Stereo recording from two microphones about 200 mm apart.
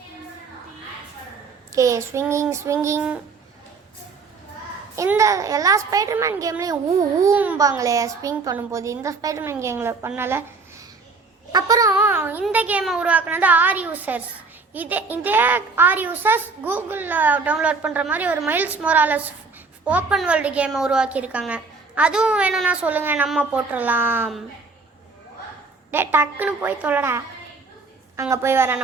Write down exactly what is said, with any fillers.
Okay, swinging swinging. இந்த எல்லா Spiderman கேம்லேயும் ஊ ஊம்பாங்களே swing பண்ணும்போது, இந்த ஸ்பைடர்மேன் கேமில் பண்ணல. அப்புறம் இந்த கேமை உருவாக்குனது ஆர் யூசர்ஸ். இதே இதே ஆர் யூசர்ஸ் கூகுளில் டவுன்லோட் பண்ணுற மாதிரி ஒரு மைல்ஸ் மொராலஸ் ஓப்பன் வேர்ல்டு கேமை உருவாக்கியிருக்காங்க. அதுவும் வேணும்னா சொல்லுங்கள், நம்ம போட்டுடலாம். டே டக்குன்னு போய் தொலைடா, அங்கே போய் வர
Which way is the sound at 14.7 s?
10° right (ahead or behind).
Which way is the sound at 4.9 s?
15° right (ahead or behind).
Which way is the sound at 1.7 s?
15° right (ahead or behind).